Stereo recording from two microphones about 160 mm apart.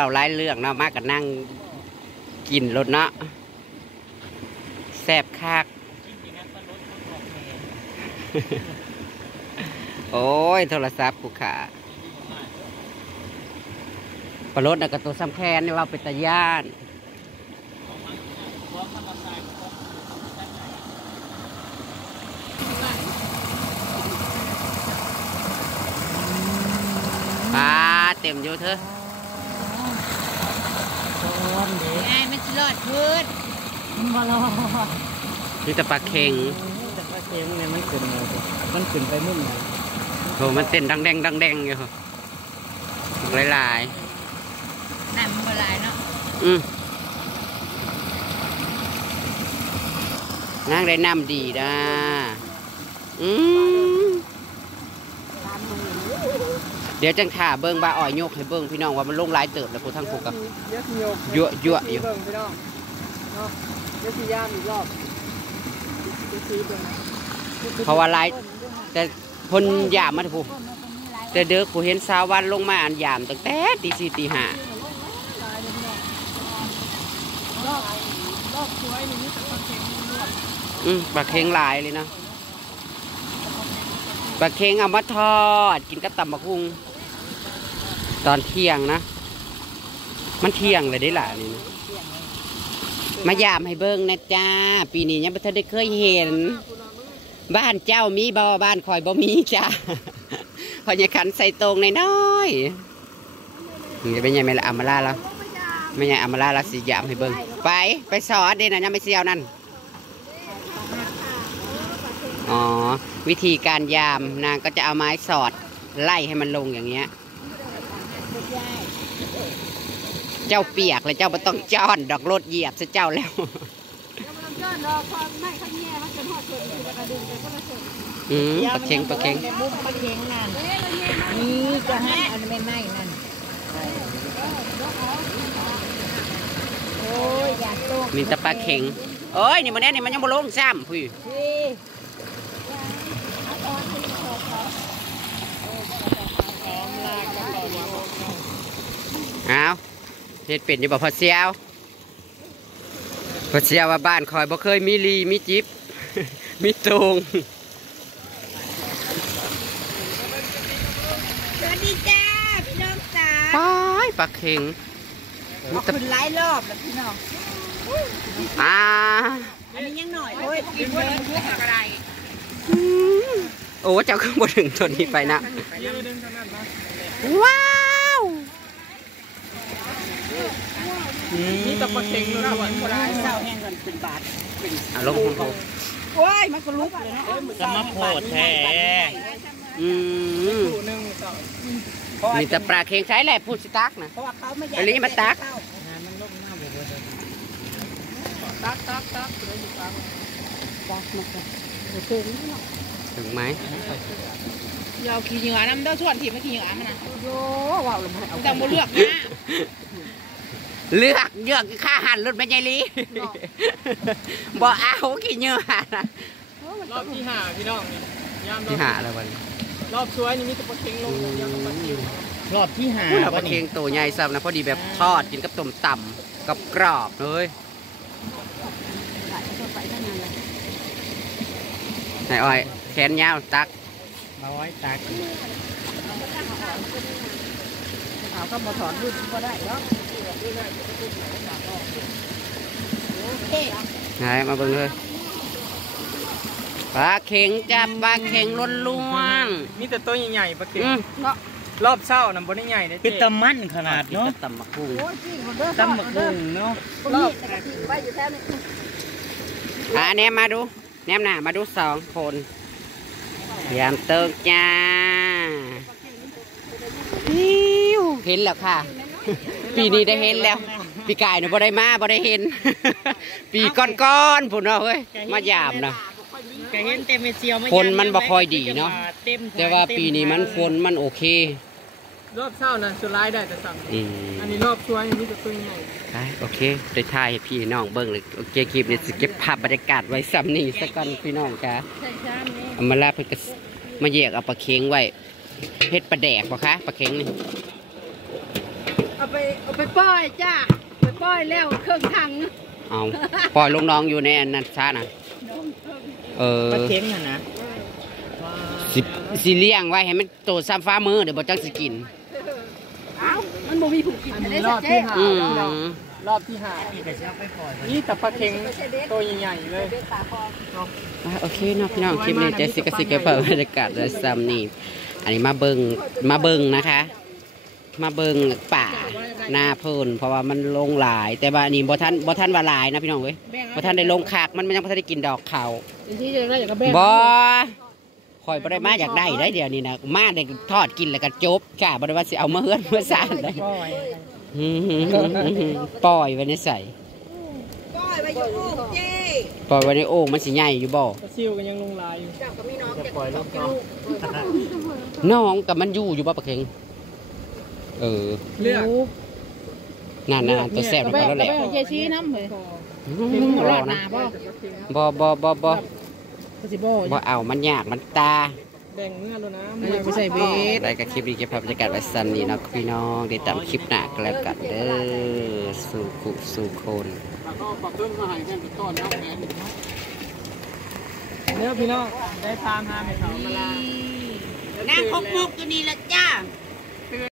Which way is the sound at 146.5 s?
35° left (ahead or behind).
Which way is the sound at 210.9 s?
10° right (ahead or behind).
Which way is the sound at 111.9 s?
15° left (ahead or behind).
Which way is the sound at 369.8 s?
60° right (ahead or behind).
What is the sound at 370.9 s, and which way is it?
Speech, 20° left (ahead or behind).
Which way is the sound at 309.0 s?
25° left (ahead or behind).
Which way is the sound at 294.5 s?
45° left (ahead or behind).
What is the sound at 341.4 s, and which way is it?
Speech, 50° left (ahead or behind).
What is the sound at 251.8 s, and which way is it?
Speech, 20° right (ahead or behind).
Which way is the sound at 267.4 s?
10° left (ahead or behind).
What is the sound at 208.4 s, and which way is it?
Speech, 65° left (ahead or behind).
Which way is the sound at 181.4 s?
50° left (ahead or behind).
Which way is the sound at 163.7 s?
25° left (ahead or behind).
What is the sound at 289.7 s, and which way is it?
Speech, 30° left (ahead or behind).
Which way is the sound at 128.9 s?
5° left (ahead or behind).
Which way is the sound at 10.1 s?
5° left (ahead or behind).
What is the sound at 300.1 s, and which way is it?
Speech, 75° left (ahead or behind).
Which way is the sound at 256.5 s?
65° left (ahead or behind).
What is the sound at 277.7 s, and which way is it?
Speech, 35° left (ahead or behind).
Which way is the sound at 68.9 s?
Centre (ahead or behind).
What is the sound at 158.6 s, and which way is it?
Vehicle, 45° left (ahead or behind).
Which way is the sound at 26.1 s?
20° left (ahead or behind).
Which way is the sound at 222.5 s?
75° left (ahead or behind).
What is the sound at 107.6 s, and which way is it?
Speech, 10° right (ahead or behind).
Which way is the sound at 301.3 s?
90° left.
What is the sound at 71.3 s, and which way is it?
Speech, 10° left (ahead or behind).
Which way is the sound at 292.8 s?
55° left (ahead or behind).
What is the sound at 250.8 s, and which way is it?
Speech, 5° left (ahead or behind).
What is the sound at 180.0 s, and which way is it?
Vehicle, 90° left.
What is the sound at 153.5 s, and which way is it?
Speech, 15° left (ahead or behind).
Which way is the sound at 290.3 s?
55° left (ahead or behind).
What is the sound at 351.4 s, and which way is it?
Speech, 40° right (ahead or behind).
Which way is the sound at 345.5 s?
35° left (ahead or behind).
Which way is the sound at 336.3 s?
60° right (ahead or behind).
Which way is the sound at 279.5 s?
65° left (ahead or behind).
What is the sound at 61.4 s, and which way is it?
Speech, 5° left (ahead or behind).